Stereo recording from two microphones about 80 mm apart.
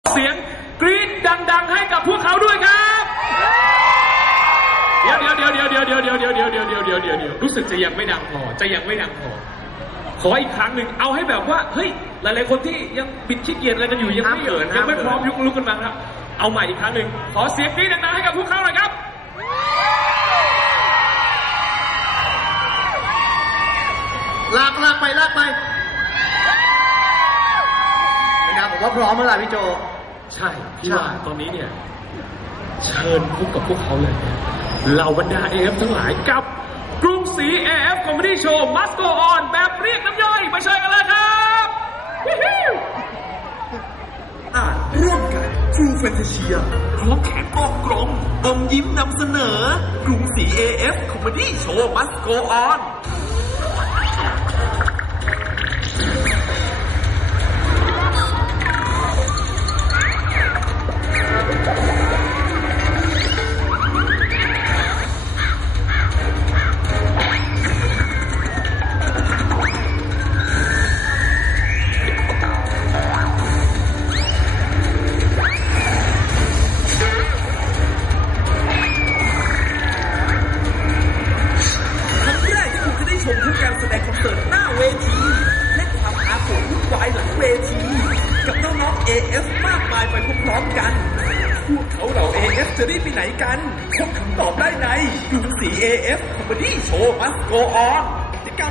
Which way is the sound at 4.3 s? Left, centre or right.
Right.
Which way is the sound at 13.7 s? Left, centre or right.
Centre.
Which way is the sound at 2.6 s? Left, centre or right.
Centre.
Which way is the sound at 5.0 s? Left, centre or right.
Centre.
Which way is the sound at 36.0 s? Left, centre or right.
Centre.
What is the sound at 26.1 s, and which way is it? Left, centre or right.
Crowd, right.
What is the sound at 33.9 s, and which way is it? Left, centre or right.
A man's voice, centre.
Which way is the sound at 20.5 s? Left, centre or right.
Centre.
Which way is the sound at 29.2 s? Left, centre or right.
Centre.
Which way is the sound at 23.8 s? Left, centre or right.
Centre.